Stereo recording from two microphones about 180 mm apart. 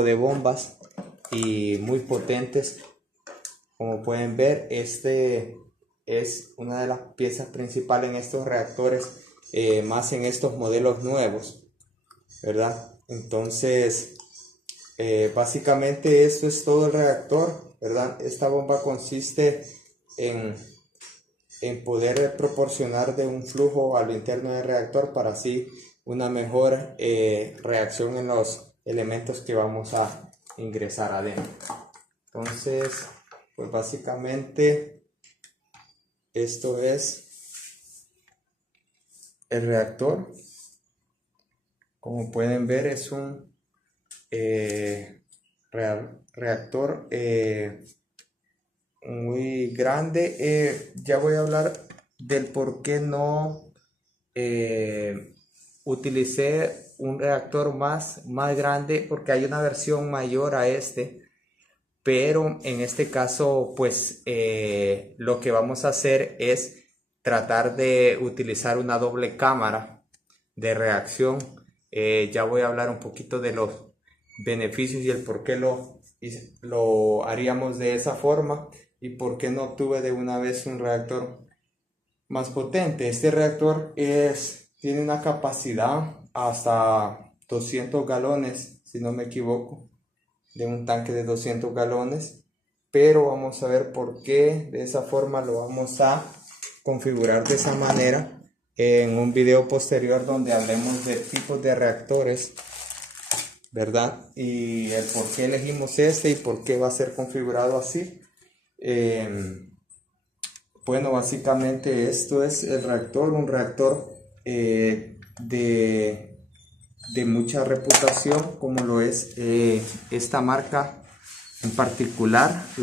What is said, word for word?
de bombas y muy potentes. Como pueden ver, este es una de las piezas principales en estos reactores, eh, más en estos modelos nuevos, ¿verdad? Entonces eh, básicamente esto es todo el reactor, ¿verdad? Esta bomba consiste en, en poder proporcionar de un flujo a lo interno del reactor para así una mejor eh, reacción en los elementos que vamos a ingresar adentro. Entonces, pues básicamente esto es el reactor. Como pueden ver, es un eh, reactor eh, muy grande. Eh, ya voy a hablar del por qué no eh, utilicé un reactor más, más grande, porque hay una versión mayor a este, pero en este caso pues eh, lo que vamos a hacer es tratar de utilizar una doble cámara de reacción. Eh, ya voy a hablar un poquito de los beneficios y el por qué lo, lo haríamos de esa forma y por qué no tuve de una vez un reactor más potente. Este reactor es, tiene una capacidad hasta doscientos galones, si no me equivoco, de un tanque de doscientos galones, pero vamos a ver por qué de esa forma lo vamos a configurar de esa manera en un video posterior donde hablemos de tipos de reactores, ¿verdad? Y el por qué elegimos este y por qué va a ser configurado así. Eh, bueno, básicamente esto es el reactor, un reactor eh, de, de mucha reputación, como lo es eh, esta marca en particular.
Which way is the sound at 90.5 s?
10° right (ahead or behind).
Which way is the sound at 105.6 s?
50° right (ahead or behind).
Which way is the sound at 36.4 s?
40° right (ahead or behind).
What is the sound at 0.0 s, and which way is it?
Speech, 35° right (ahead or behind).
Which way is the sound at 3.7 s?
35° right (ahead or behind).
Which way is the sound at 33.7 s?
35° right (ahead or behind).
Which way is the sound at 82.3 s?
Centre (ahead or behind).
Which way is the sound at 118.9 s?
15° right (ahead or behind).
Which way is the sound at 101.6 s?
55° right (ahead or behind).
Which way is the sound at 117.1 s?
10° right (ahead or behind).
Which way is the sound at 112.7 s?
15° right (ahead or behind).